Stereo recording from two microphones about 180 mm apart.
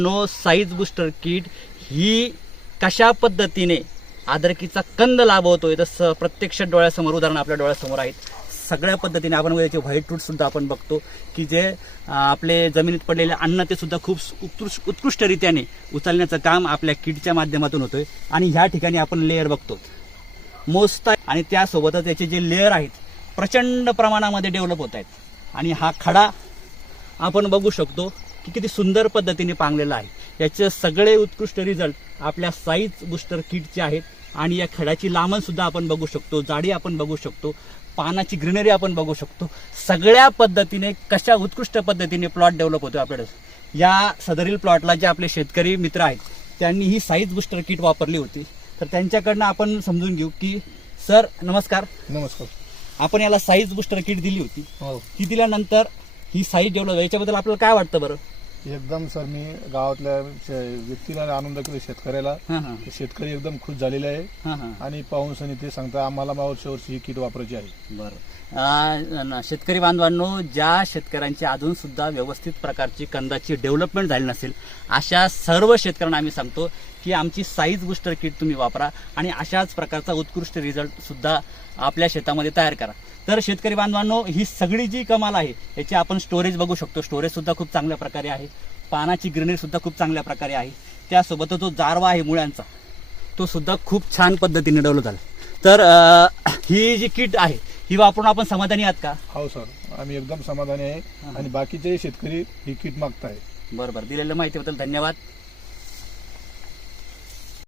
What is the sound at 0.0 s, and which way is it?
A man's voice, 5° right (ahead or behind).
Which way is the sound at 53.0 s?
40° left (ahead or behind).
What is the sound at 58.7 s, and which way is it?
Speech, 15° right (ahead or behind).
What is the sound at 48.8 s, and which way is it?
A man's voice, 15° left (ahead or behind).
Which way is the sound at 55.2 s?
35° left (ahead or behind).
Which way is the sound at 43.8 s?
5° left (ahead or behind).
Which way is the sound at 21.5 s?
10° left (ahead or behind).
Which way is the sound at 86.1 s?
10° left (ahead or behind).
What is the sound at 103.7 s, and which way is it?
Speech, 15° left (ahead or behind).